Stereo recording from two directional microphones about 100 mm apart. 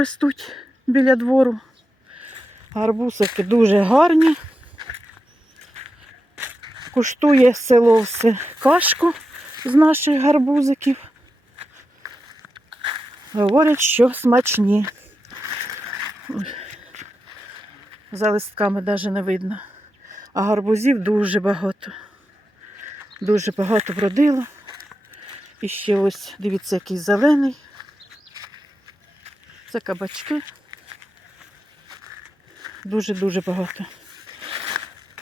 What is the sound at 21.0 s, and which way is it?
Speech, 15° right (ahead or behind).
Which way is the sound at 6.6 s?
45° right (ahead or behind).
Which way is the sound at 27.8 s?
50° right (ahead or behind).